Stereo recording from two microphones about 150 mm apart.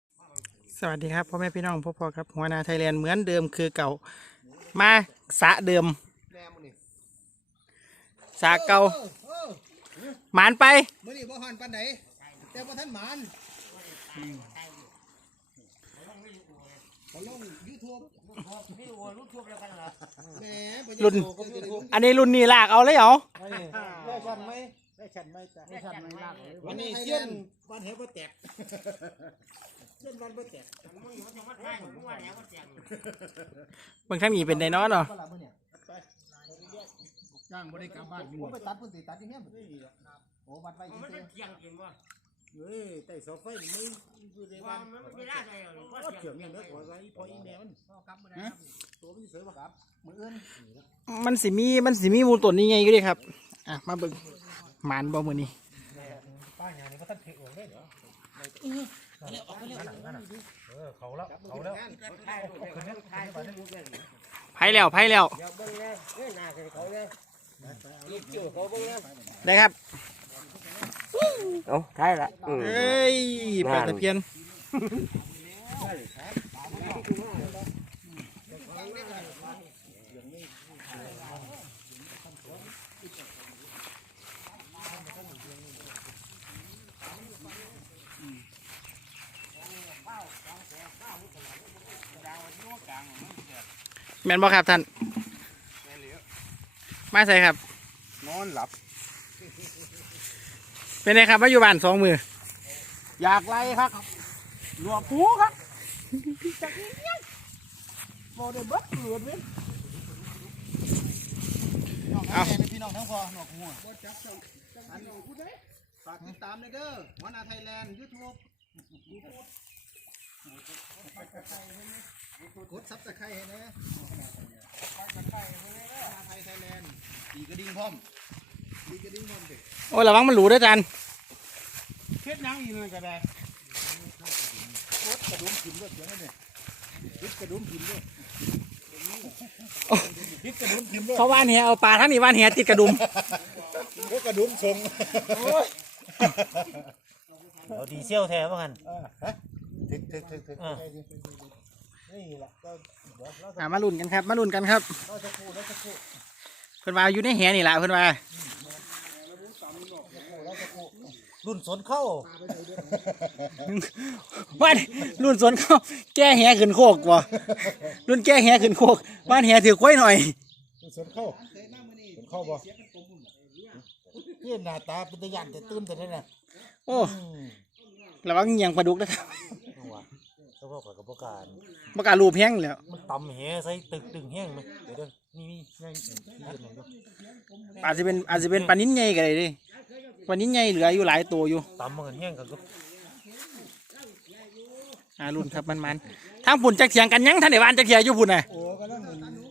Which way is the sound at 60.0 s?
10° left (ahead or behind).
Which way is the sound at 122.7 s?
10° right (ahead or behind).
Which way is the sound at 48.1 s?
15° right (ahead or behind).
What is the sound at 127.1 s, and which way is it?
Speech, 10° left (ahead or behind).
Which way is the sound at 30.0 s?
45° left (ahead or behind).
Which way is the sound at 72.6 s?
5° left (ahead or behind).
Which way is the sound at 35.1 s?
40° left (ahead or behind).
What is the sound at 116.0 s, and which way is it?
Speech, 30° right (ahead or behind).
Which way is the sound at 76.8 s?
90° right.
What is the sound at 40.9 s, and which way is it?
Speech, 45° left (ahead or behind).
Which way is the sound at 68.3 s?
80° left.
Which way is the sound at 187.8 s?
10° left (ahead or behind).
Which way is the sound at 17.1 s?
90° right.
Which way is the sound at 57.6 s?
40° left (ahead or behind).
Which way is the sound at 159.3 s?
85° right.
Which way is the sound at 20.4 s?
90° right.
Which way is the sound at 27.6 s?
40° left (ahead or behind).